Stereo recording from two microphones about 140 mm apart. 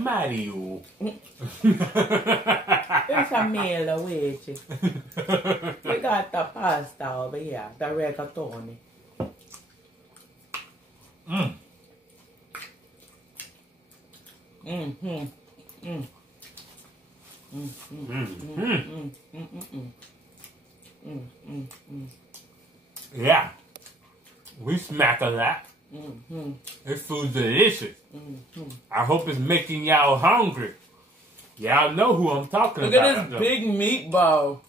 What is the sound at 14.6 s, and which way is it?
Speech, 10° left (ahead or behind).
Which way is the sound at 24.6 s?
15° right (ahead or behind).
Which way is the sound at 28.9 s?
15° right (ahead or behind).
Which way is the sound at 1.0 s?
10° left (ahead or behind).